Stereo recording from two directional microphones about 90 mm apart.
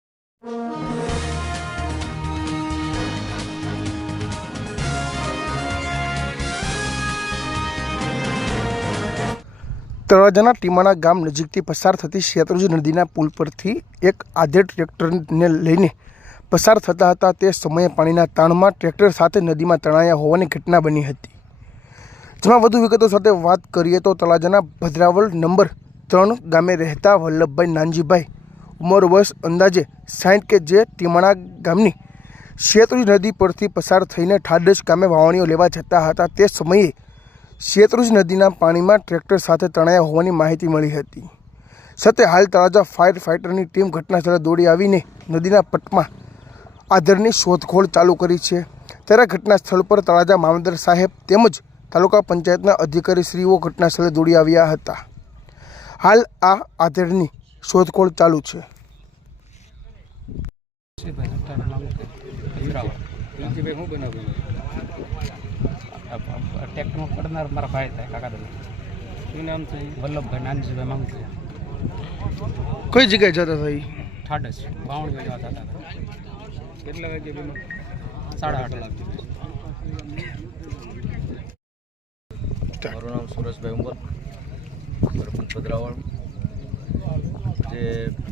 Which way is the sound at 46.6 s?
25° left (ahead or behind).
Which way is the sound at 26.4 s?
20° left (ahead or behind).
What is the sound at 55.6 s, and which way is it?
Speech, 45° left (ahead or behind).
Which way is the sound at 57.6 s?
40° left (ahead or behind).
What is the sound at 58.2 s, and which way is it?
Speech, 50° left (ahead or behind).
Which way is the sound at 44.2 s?
25° left (ahead or behind).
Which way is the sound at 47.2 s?
30° left (ahead or behind).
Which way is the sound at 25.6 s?
20° left (ahead or behind).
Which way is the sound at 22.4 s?
25° left (ahead or behind).